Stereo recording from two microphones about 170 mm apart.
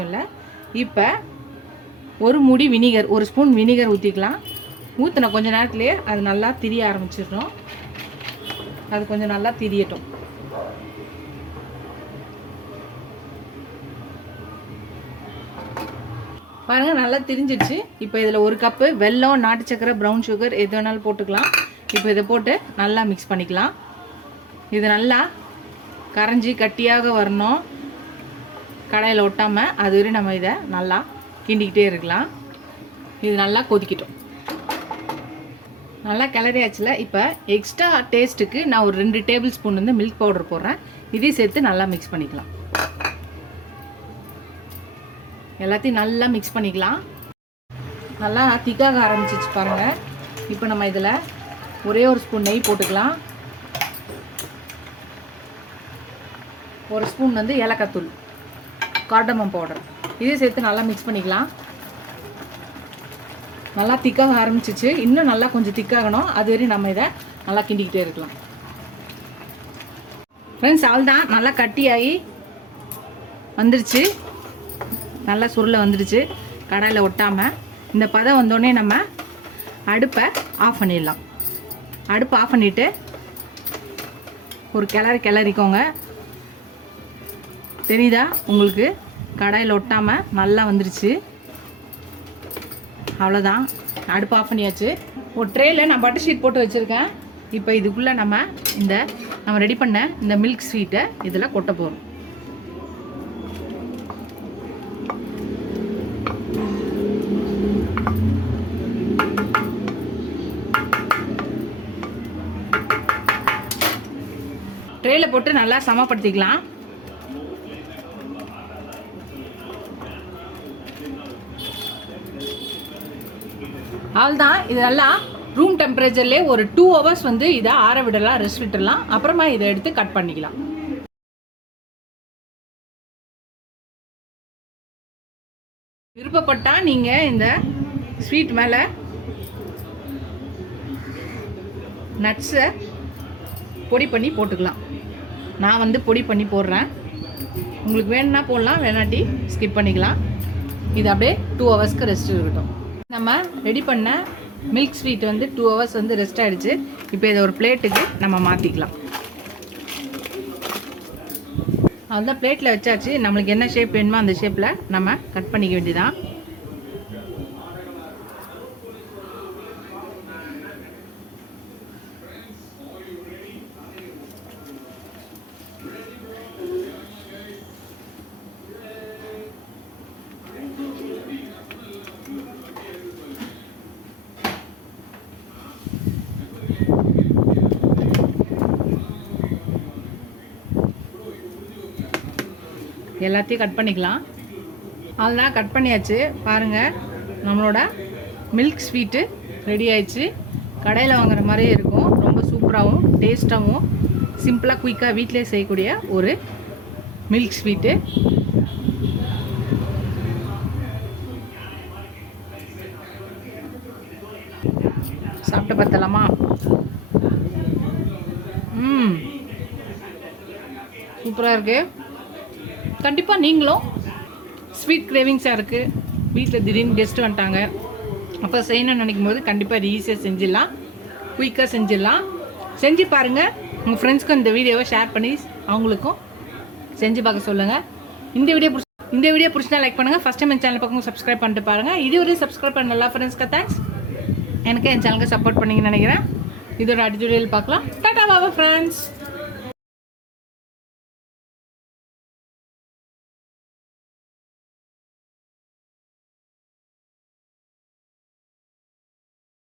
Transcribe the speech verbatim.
இல்லை. இப்போ ஒரு முடி வினிகர், ஒரு ஸ்பூன் வினிகர் ஊற்றிக்கலாம். ஊற்றின கொஞ்ச நேரத்துலேயே அது நல்லா திரிய ஆரம்பிச்சிடணும். அது கொஞ்சம் நல்லா திரியட்டும். பாருங்கள், நல்லா திரிஞ்சிடுச்சு. இப்போ இதில் ஒரு கப்பு வெல்லம், நாட்டு சக்கரை, ப்ரௌன் சுகர் எது வேணாலும் போட்டுக்கலாம். இப்போ இதை போட்டு நல்லா மிக்ஸ் பண்ணிக்கலாம். இது நல்லா கரைஞ்சி கட்டியாக வரணும், கடாயில் ஒட்டாமல். அது வரை நம்ம இதை நல்லா கிண்டிக்கிட்டே இருக்கலாம். இது நல்லா கொதிக்கட்டும். நல்லா கிளறியாச்சுல. இப்போ எக்ஸ்ட்ரா டேஸ்ட்டுக்கு நான் ஒரு ரெண்டு டேபிள் ஸ்பூன் வந்து மில்க் பவுடர் போடுறேன். இதையும் சேர்த்து நல்லா மிக்ஸ் பண்ணிக்கலாம். எல்லாத்தையும் நல்லா மிக்ஸ் பண்ணிக்கலாம். நல்லா திக்காக ஆரம்பிச்சிச்சு பாருங்கள். இப்போ நம்ம இதில் ஒரே ஒரு ஸ்பூன் நெய் போட்டுக்கலாம். ஒரு ஸ்பூன் வந்து ஏலக்காய் தூள், கார்டமம் பவுடர், இதையும் சேர்த்து நல்லா மிக்ஸ் பண்ணிக்கலாம். நல்லா திக்காக ஆரம்பிச்சிச்சு. இன்னும் நல்லா கொஞ்சம் திக்காகணும். அது வரையும் நம்ம இதை நல்லா கிண்டிக்கிட்டே இருக்கலாம். ஃப்ரெண்ட்ஸ், அவ்வளோதான், நல்லா கட்டியாகி வந்துருச்சு. நல்லா சுருளை வந்துடுச்சு, கடாயில் ஒட்டாமல். இந்த பதம் வந்தோடனே நம்ம அடுப்பை ஆஃப் பண்ணிடலாம். அடுப்பை ஆஃப் பண்ணிவிட்டு ஒரு கிளறி கிளறிக்கோங்க. தெரியுதா உங்களுக்கு? கடாயில் ஒட்டாமல் நல்லா வந்துடுச்சு. அவ்வளோதான், அடுப்பு ஆஃப் பண்ணியாச்சு. ஒரு ட்ரேயில் நான் பட்டர் ஷீட் போட்டு வச்சுருக்கேன். இப்போ இதுக்குள்ளே நம்ம இந்த நம்ம ரெடி பண்ண இந்த மில்க் ஸ்வீட்டை இதில் கொட்ட போகிறோம். ட்ரேயில் போட்டு நல்லா சமப்படுத்திக்கலாம். அவ்வளோதான். இது நல்லா ரூம் டெம்பரேச்சர்லேயே ஒரு டூ ஹவர்ஸ் வந்து இதை ஆற விடலாம், ரெஸ்ட் விட்டுடலாம். அப்புறமா இதை எடுத்து கட் பண்ணிக்கலாம். விருப்பப்பட்டால் நீங்கள் இந்த ஸ்வீட் மேலே நட்ஸை பொடி பண்ணி போட்டுக்கலாம். நான் வந்து பொடி பண்ணி போடுறேன். உங்களுக்கு வேணும்னா போடலாம், வேணாட்டி ஸ்கிப் பண்ணிக்கலாம். இது அப்படியே டூ ஹவர்ஸ்க்கு ரெஸ்ட் இருக்கட்டும். நம்ம ரெடி பண்ண மில்க் ஸ்வீட் வந்து டூ ஹவர்ஸ் வந்து ரெஸ்ட் ஆகிடுச்சு. இப்போ இதை ஒரு பிளேட்டுக்கு நம்ம மாற்றிக்கலாம். அதுதான் பிளேட்டில் வச்சாச்சு. நம்மளுக்கு என்ன ஷேப் வேணுமோ அந்த ஷேப்பில் நம்ம கட் பண்ணிக்க வேண்டியதான். எல்லாத்தையும் கட் பண்ணிக்கலாம். அதெல்லாம் கட் பண்ணியாச்சு. பாருங்கள், நம்மளோட மில்க் ஸ்வீட்டு ரெடி ஆயிடுச்சு. கடையில் வாங்குற மாதிரியே இருக்கும். ரொம்ப சூப்பராகவும் டேஸ்ட்டாகவும் சிம்பிளாக குயிக்காக வீட்டிலே செய்யக்கூடிய ஒரு மில்க் ஸ்வீட்டு. சாப்பிட்டு பார்த்தலாமா? ம் சூப்பராக இருக்குது. கண்டிப்பாக நீங்களும் ஸ்வீட் கிரேவிங்ஸாக இருக்குது, வீட்டில் திடீர்னு கெஸ்ட்டு வந்துட்டாங்க, அப்போ செய்யணும்னு நினைக்கும் போது கண்டிப்பாக இது ஈஸியாக செஞ்சிடலாம், குயிக்காக செஞ்சிடலாம். செஞ்சு பாருங்கள். உங்கள் ஃப்ரெண்ட்ஸ்க்கும் இந்த வீடியோவை ஷேர் பண்ணி அவங்களுக்கும் செஞ்சு பார்க்க சொல்லுங்கள். இந்த வீடியோ பிடிச்சி இந்த வீடியோ பிடிச்சினா லைக் பண்ணுங்கள். ஃபஸ்ட் டைம் என் சேனல் பக்கம் சப்ஸ்கிரைப் பண்ணிட்டு பாருங்கள். இதுவரையும் சப்ஸ்கிரைப் பண்ண எல்லா ஃப்ரெண்ட்ஸ்க்கு தேங்க்ஸ். எனக்கு என் சேனலுக்கு சப்போர்ட் பண்ணிங்கன்னு நினைக்கிறேன். இதோட அடுத்த வீடியோவில் பார்க்கலாம். டாடா பாபா ஃப்ரெண்ட்ஸ்.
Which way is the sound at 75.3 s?
55° right (ahead or behind).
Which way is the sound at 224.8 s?
40° right (ahead or behind).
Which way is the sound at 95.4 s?
35° right (ahead or behind).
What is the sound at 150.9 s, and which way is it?
A woman's voice, 25° right (ahead or behind).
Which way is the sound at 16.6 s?
25° right (ahead or behind).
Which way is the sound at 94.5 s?
30° right (ahead or behind).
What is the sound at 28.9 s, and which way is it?
Speech, 45° right (ahead or behind).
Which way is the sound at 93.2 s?
60° right (ahead or behind).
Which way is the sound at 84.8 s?
60° right (ahead or behind).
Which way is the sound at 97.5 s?
45° right (ahead or behind).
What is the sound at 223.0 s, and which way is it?
A woman's voice, 35° right (ahead or behind).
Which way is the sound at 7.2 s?
60° right (ahead or behind).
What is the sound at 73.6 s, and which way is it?
Speech, 60° right (ahead or behind).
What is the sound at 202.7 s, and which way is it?
A woman's voice, 55° right (ahead or behind).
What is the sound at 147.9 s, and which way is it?
Speech, 50° right (ahead or behind).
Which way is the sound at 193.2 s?
50° right (ahead or behind).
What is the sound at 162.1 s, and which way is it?
A woman's voice, 30° right (ahead or behind).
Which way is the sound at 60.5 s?
20° right (ahead or behind).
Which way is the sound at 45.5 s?
45° right (ahead or behind).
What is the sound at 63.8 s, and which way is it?
Speech, 35° right (ahead or behind).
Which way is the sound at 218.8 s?
65° right (ahead or behind).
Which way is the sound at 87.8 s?
65° right (ahead or behind).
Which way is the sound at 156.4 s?
45° right (ahead or behind).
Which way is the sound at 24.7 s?
50° right (ahead or behind).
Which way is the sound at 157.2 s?
55° right (ahead or behind).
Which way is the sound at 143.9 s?
55° right (ahead or behind).